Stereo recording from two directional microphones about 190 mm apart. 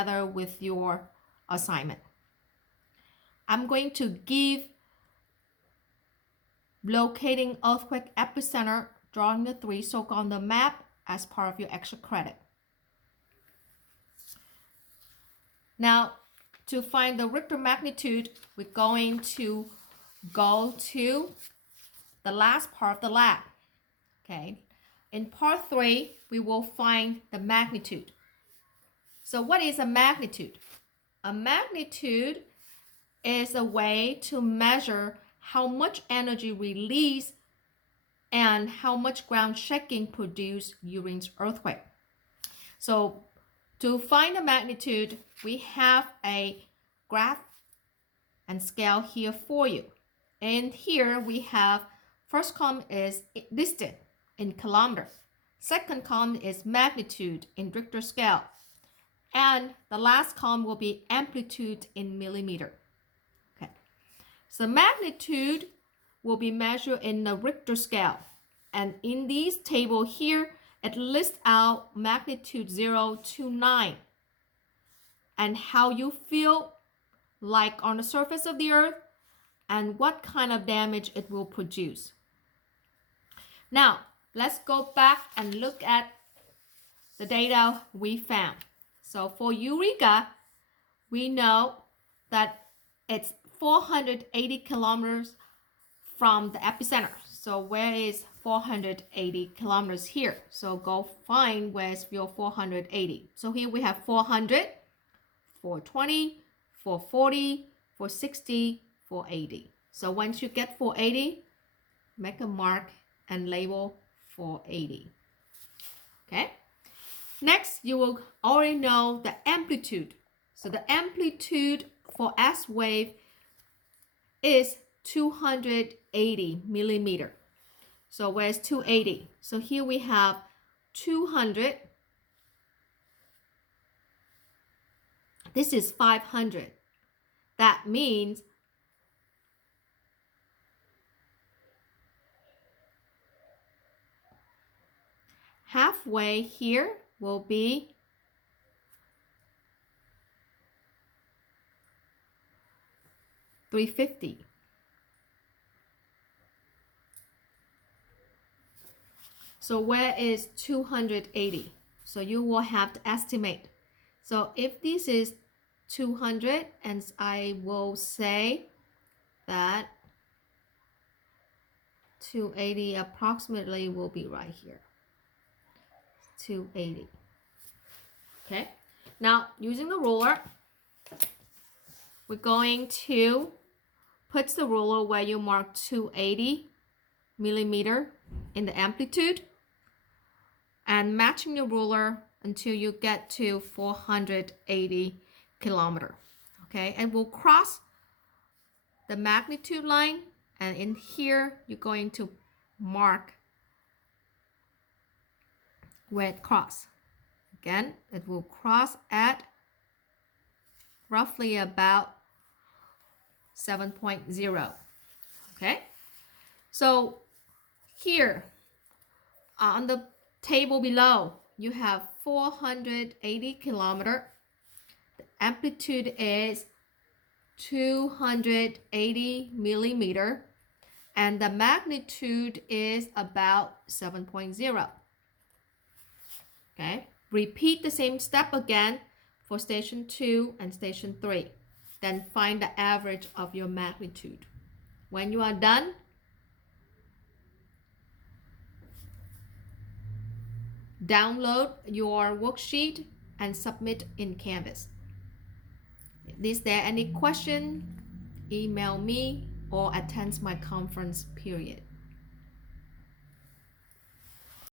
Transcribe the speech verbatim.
together with your assignment. I'm going to give locating earthquake epicenter, drawing the three so-called on the map as part of your extra credit. Now, to find the Richter magnitude, we're going to go to the last part of the lab. Okay, in part three, we will find the magnitude. So what is a magnitude? A magnitude is a way to measure how much energy released and how much ground shaking produced during earthquake. So to find the magnitude, we have a graph and scale here for you. And here we have, first column is listed in kilometers. Second column is magnitude in Richter scale. And the last column will be amplitude in millimeter. Okay. So magnitude will be measured in the Richter scale. And in this table here, it lists out magnitude zero to nine and how you feel like on the surface of the earth and what kind of damage it will produce. Now, let's go back and look at the data we found. So for Eureka, we know that it's four hundred eighty kilometers from the epicenter. So where is four hundred eighty kilometers here? So go find where's your four hundred eighty. So here we have four hundred, four twenty, four forty, four sixty, four eighty. So once you get four eighty, make a mark and label four eighty. Okay. Next, you will already know the amplitude. So the amplitude for S wave is two hundred eighty millimeter. So where's two eighty? So here we have two hundred. This is five hundred. That means halfway here will be three fifty. So where is two hundred eighty? So you will have to estimate. So if this is two hundred, and I will say that two eighty approximately will be right here. two eighty. Okay. Now, using the ruler, we're going to put the ruler where you mark two eighty millimeter in the amplitude and matching the ruler until you get to four hundred eighty kilometer. Okay, and we'll cross the magnitude line, and in here you're going to mark where it cross. Again, it will cross at roughly about seven point zero. Okay, so here on the table below, you have four hundred eighty kilometer. The amplitude is two hundred eighty millimeter, and the magnitude is about seven point zero. Okay, repeat the same step again for station two and station three. Then find the average of your magnitude. When you are done, download your worksheet and submit in Canvas. Is there any question? Email me or attend my conference period.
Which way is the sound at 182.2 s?
35° left (ahead or behind).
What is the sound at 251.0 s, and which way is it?
Speech, 45° left (ahead or behind).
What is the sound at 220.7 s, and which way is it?
Speech, 50° left (ahead or behind).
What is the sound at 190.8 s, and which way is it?
Speech, 55° left (ahead or behind).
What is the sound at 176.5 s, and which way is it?
Speech, 40° left (ahead or behind).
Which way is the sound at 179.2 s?
30° left (ahead or behind).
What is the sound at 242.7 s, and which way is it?
Speech, 45° left (ahead or behind).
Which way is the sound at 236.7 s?
45° left (ahead or behind).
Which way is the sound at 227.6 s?
60° left (ahead or behind).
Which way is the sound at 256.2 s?
45° left (ahead or behind).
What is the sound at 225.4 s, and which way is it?
Speech, 45° left (ahead or behind).